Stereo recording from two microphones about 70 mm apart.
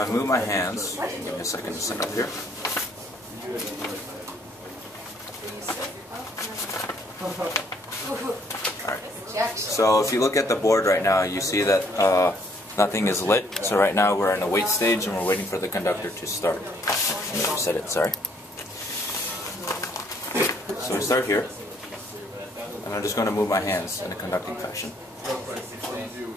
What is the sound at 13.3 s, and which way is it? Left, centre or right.
Speech, left.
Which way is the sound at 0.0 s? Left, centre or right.
Left.